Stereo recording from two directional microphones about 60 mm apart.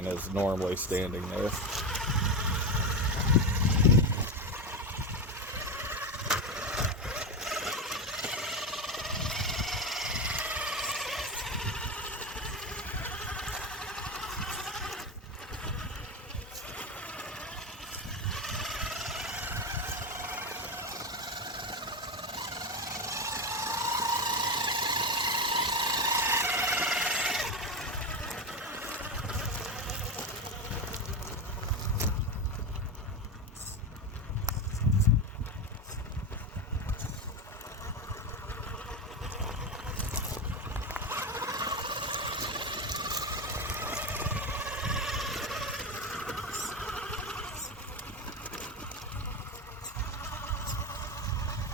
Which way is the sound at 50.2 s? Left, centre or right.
Left.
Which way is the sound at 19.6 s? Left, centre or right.
Right.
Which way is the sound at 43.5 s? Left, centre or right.
Right.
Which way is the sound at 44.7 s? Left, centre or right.
Centre.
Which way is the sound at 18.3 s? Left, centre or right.
Centre.